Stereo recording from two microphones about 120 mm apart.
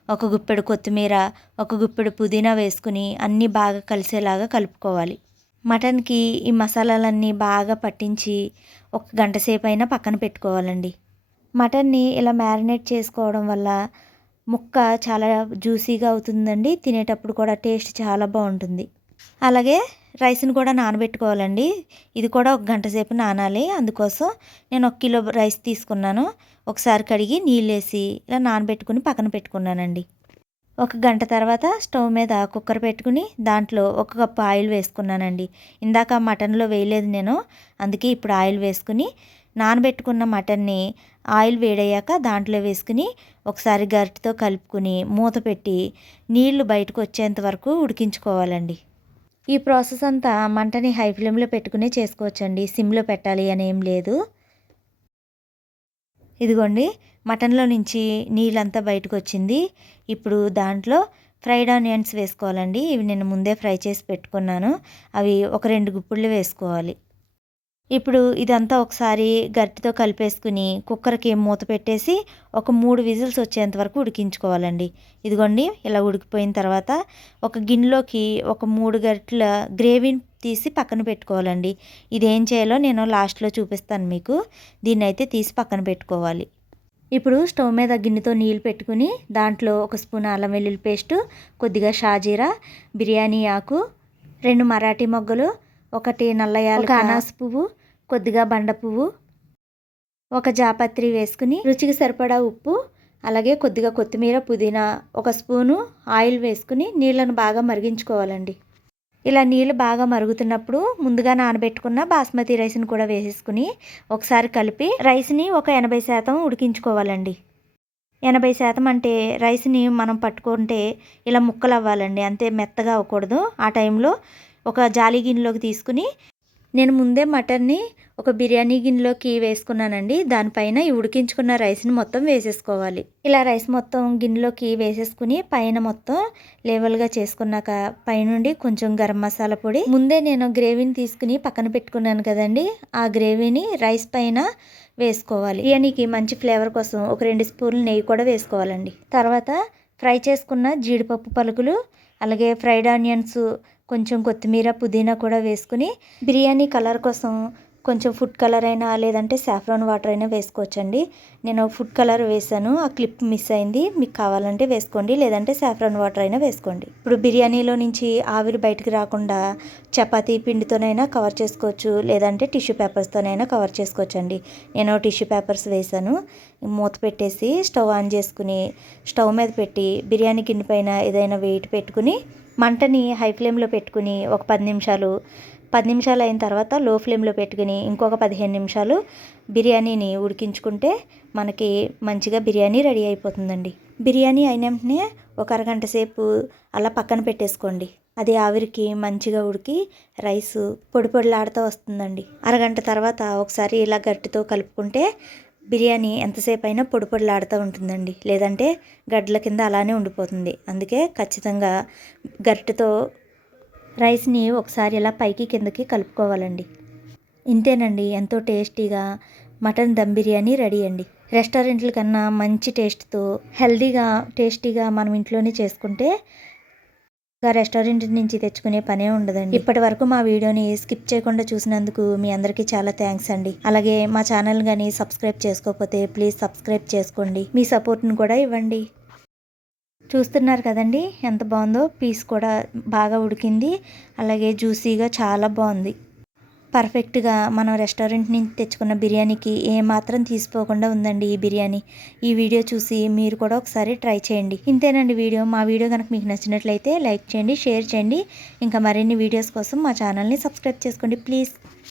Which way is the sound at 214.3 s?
25° right (ahead or behind).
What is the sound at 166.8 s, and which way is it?
Speech, 15° right (ahead or behind).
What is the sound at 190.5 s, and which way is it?
A woman's voice, 15° right (ahead or behind).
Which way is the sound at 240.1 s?
15° right (ahead or behind).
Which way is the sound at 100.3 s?
15° right (ahead or behind).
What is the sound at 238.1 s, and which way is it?
A woman's voice, 20° right (ahead or behind).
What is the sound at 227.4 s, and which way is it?
A woman's voice, 20° right (ahead or behind).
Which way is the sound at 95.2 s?
20° right (ahead or behind).